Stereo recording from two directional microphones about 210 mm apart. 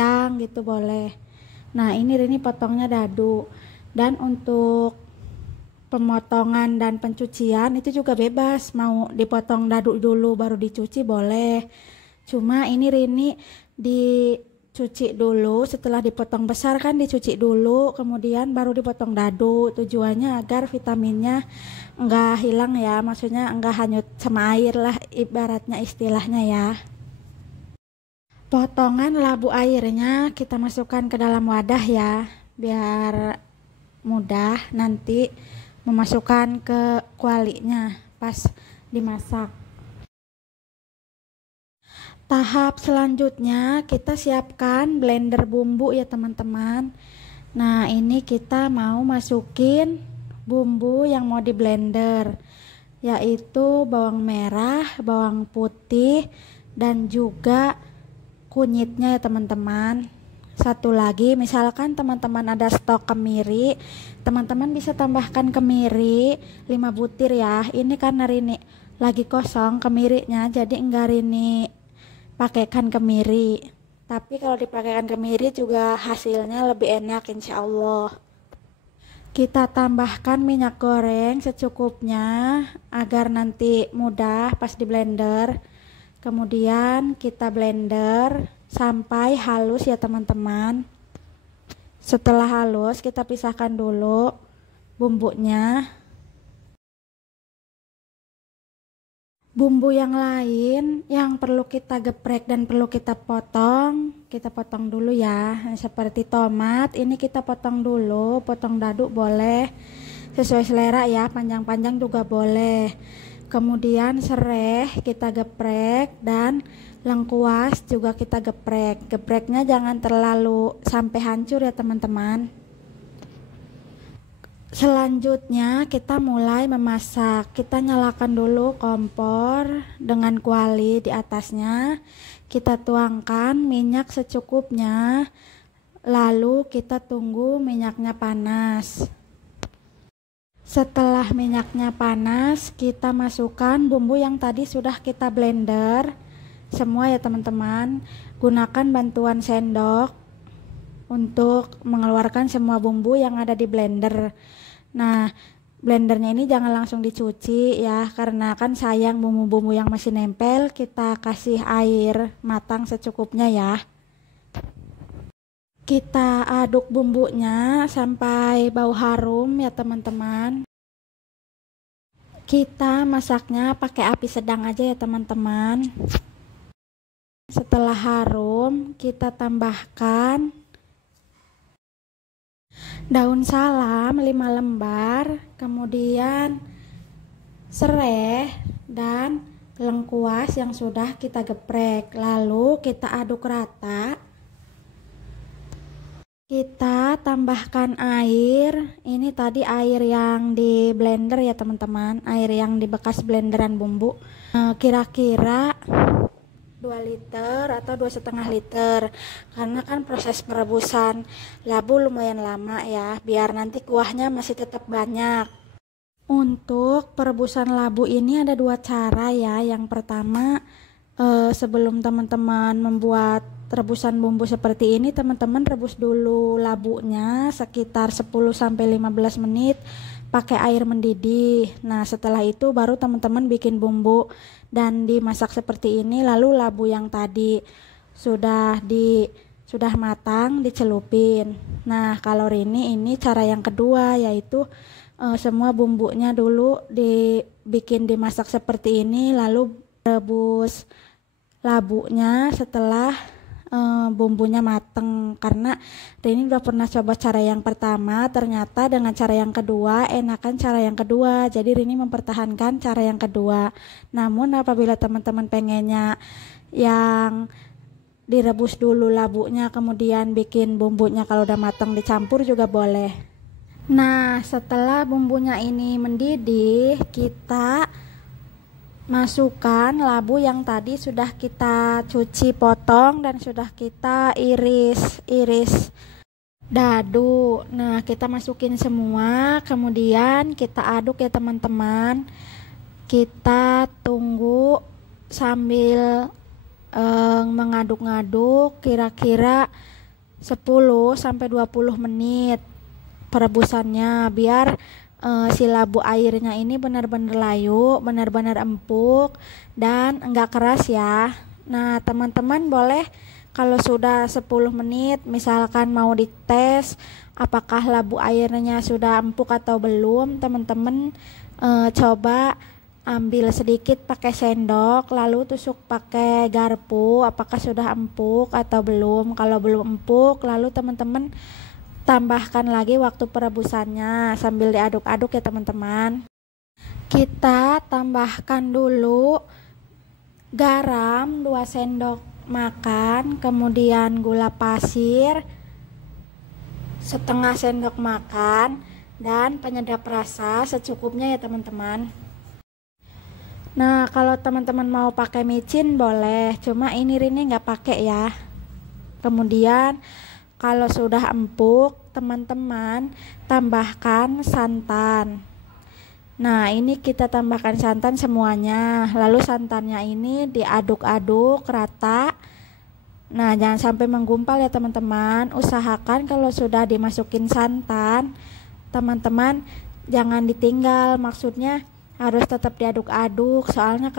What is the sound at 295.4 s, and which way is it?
Speech, 50° left (ahead or behind).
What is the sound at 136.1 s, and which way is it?
A woman's voice, 50° left (ahead or behind).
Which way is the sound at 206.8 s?
50° left (ahead or behind).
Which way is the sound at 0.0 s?
45° left (ahead or behind).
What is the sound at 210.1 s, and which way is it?
A woman's voice, 50° left (ahead or behind).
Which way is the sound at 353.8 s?
45° left (ahead or behind).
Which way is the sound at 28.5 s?
45° left (ahead or behind).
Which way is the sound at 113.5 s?
45° left (ahead or behind).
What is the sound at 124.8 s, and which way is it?
A woman's voice, 45° left (ahead or behind).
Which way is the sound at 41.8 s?
45° left (ahead or behind).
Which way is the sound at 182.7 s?
50° left (ahead or behind).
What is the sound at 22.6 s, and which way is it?
A woman's voice, 45° left (ahead or behind).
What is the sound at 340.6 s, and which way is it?
A woman's voice, 50° left (ahead or behind).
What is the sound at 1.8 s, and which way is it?
Speech, 45° left (ahead or behind).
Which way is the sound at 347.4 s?
45° left (ahead or behind).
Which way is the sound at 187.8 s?
40° left (ahead or behind).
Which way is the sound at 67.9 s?
50° left (ahead or behind).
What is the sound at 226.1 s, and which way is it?
A woman's voice, 45° left (ahead or behind).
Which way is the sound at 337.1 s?
50° left (ahead or behind).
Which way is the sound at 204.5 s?
45° left (ahead or behind).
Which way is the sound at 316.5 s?
55° left (ahead or behind).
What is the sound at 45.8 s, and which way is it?
A woman's voice, 45° left (ahead or behind).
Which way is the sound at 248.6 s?
45° left (ahead or behind).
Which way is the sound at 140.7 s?
45° left (ahead or behind).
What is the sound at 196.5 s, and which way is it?
Speech, 45° left (ahead or behind).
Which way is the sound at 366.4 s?
50° left (ahead or behind).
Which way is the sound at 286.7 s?
50° left (ahead or behind).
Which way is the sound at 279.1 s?
45° left (ahead or behind).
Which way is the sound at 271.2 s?
50° left (ahead or behind).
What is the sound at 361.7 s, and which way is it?
Speech, 45° left (ahead or behind).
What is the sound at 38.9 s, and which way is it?
A woman's voice, 35° left (ahead or behind).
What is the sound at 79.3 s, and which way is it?
A woman's voice, 45° left (ahead or behind).